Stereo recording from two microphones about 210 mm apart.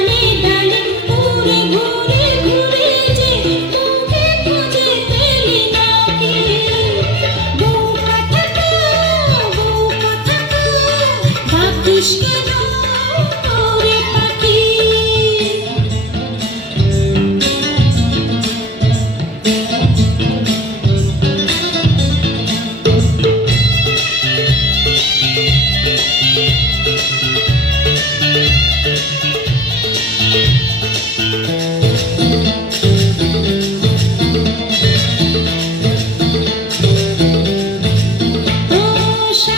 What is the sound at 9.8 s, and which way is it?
Music, 60° right (ahead or behind).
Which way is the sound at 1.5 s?
55° right (ahead or behind).